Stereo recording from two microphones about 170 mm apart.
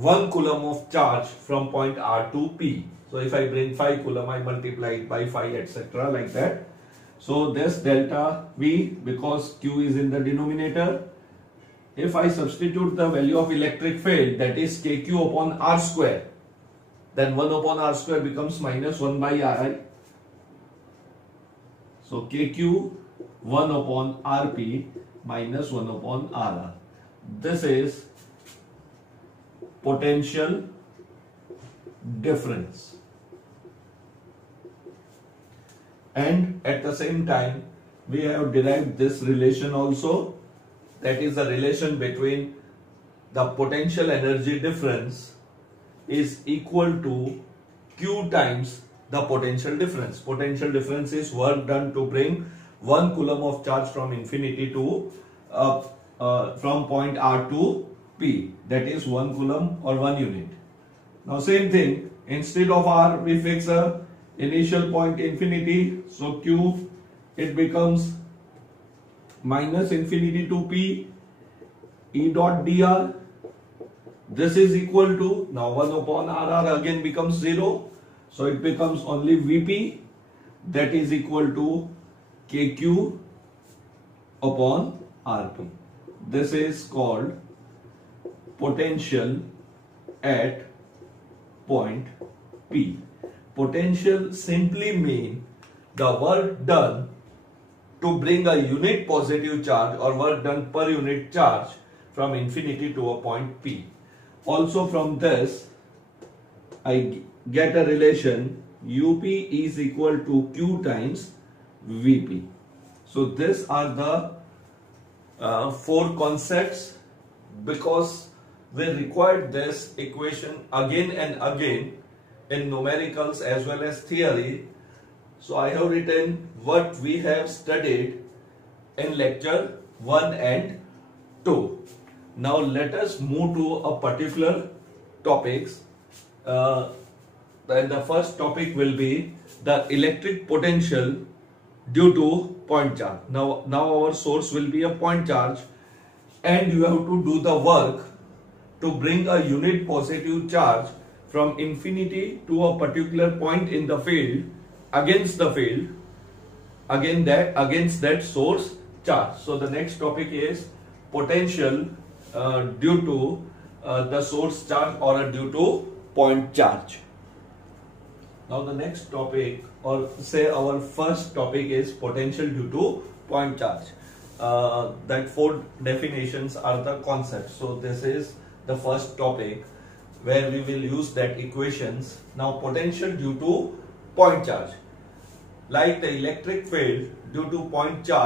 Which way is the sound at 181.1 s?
20° left (ahead or behind).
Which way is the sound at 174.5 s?
15° left (ahead or behind).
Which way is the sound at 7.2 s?
Centre (ahead or behind).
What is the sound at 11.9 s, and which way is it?
A man's voice, centre (ahead or behind).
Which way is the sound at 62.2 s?
15° right (ahead or behind).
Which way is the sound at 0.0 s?
20° right (ahead or behind).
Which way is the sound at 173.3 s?
10° right (ahead or behind).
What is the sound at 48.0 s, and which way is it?
A man's voice, 10° right (ahead or behind).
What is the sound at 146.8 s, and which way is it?
A man's voice, 20° right (ahead or behind).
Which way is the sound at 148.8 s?
20° right (ahead or behind).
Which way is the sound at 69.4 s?
10° right (ahead or behind).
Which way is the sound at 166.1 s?
40° right (ahead or behind).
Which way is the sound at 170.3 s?
15° right (ahead or behind).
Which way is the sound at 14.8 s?
20° right (ahead or behind).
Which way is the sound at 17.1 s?
15° right (ahead or behind).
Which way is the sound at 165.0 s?
30° right (ahead or behind).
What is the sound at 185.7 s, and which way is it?
Speech, 25° left (ahead or behind).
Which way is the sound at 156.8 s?
10° right (ahead or behind).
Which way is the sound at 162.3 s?
10° right (ahead or behind).